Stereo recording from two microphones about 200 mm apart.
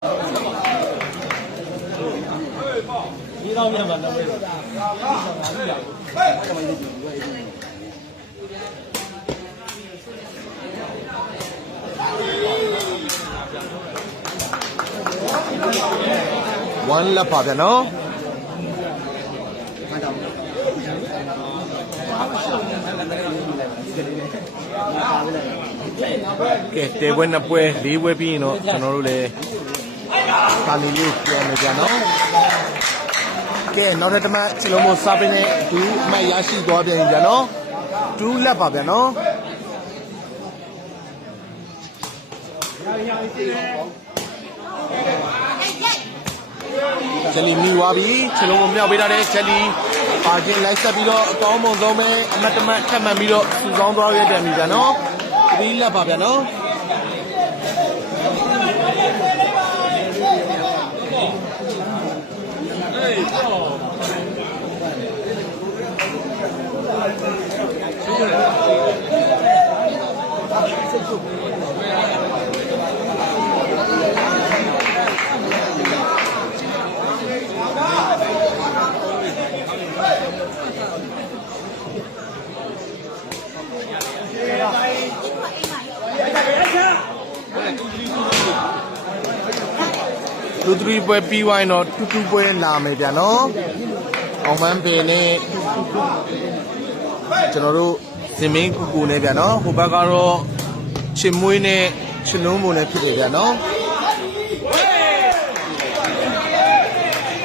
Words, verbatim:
你到面吧，那位置。One la pa no? Que esté buena pues, di huevino, no le Camilo, que no. Que no te más si lo hemos sabido tú me ya si go bien ya no. Tú la pa no. Chali mi wabi, chalo mo mya beda de chali pa jin lai sat pi lo a kaung mong song me amat tamat khat man pi lo su saung twa ya tyan mi bya no. Three la pa bya no. Two three boy P Y no two two boy la me bya no. Ong man pe neကျွန်တော်တို့စင်မင်းကူကူနဲ့ဗျာနော်ဟိုဘက်ကတော့ချင်မွေးနဲ့ချင်လုံးပုံနဲ့ဖြစ်တယ်ဗျာနော်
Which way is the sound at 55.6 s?
30° right (ahead or behind).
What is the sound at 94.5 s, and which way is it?
Speech, 20° right (ahead or behind).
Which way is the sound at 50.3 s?
20° right (ahead or behind).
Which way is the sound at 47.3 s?
25° right (ahead or behind).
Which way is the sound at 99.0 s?
15° right (ahead or behind).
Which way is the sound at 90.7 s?
10° right (ahead or behind).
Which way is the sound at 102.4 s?
15° right (ahead or behind).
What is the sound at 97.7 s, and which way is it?
Speech, 20° left (ahead or behind).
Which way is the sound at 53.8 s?
10° left (ahead or behind).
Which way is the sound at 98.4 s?
Centre (ahead or behind).